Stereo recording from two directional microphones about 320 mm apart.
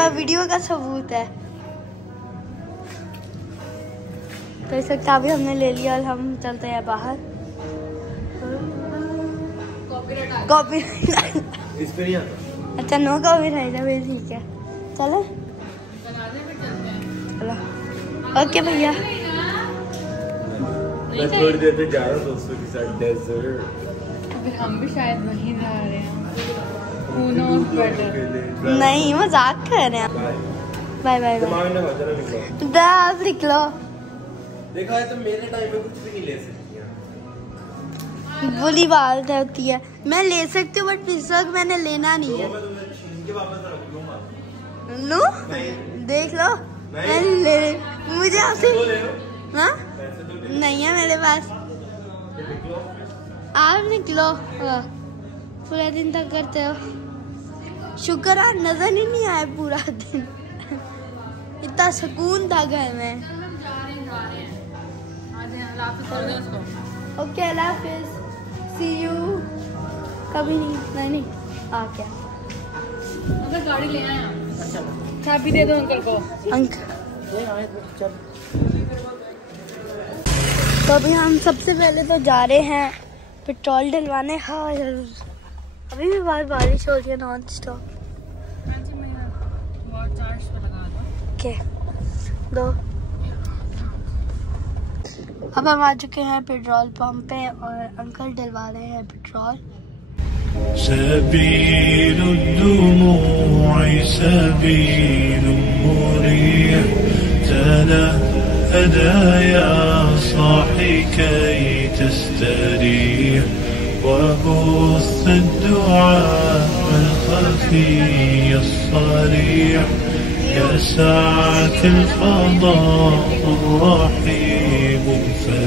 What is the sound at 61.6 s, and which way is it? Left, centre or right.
A woman's voice, centre.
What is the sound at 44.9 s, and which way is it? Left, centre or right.
A woman's voice, centre.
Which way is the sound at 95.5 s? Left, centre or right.
Centre.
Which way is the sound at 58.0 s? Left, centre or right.
Centre.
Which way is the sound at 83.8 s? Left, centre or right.
Centre.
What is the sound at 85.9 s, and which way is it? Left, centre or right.
Speech, centre.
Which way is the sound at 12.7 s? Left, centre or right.
Centre.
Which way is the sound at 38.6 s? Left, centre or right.
Centre.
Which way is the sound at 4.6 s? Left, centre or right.
Centre.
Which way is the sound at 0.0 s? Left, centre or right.
Centre.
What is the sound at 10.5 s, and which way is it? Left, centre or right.
A woman's voice, centre.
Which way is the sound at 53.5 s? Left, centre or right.
Centre.